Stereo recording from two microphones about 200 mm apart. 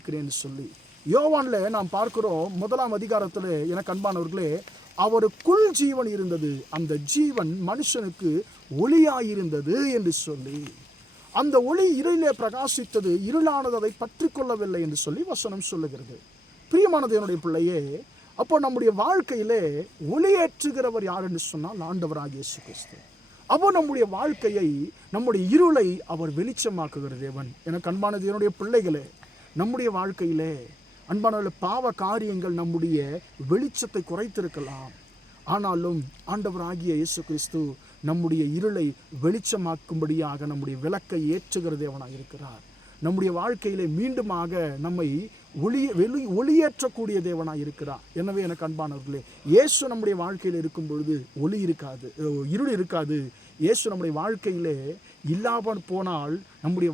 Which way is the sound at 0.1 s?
20° right (ahead or behind).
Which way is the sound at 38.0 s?
15° right (ahead or behind).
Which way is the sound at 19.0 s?
15° right (ahead or behind).